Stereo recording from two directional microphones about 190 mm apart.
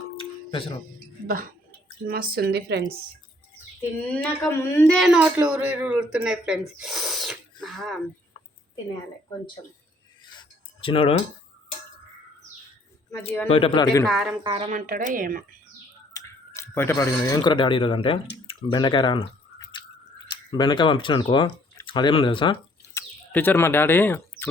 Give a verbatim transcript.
బా మస్తు ఉంది ఫ్రెండ్స్. తిన్నాక ముందే నోట్లు ఊరు ఊరుతున్నాయి ఫ్రెండ్స్. తినేయాలి కొంచెం. చిన్నోడు మా జీవన కారం కారం అంటాడో ఏమో. పోయేటప్పుడు అడిగింది ఏం కూర డాడీ ఈరోజు అంటే బెండకాయ రా అన్న. బెండకాయ పంపించిన అనుకో అదేమన్నా తెలుసా టీచర్ మా డాడీ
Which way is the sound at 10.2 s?
25° left (ahead or behind).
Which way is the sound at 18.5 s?
25° left (ahead or behind).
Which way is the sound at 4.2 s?
10° left (ahead or behind).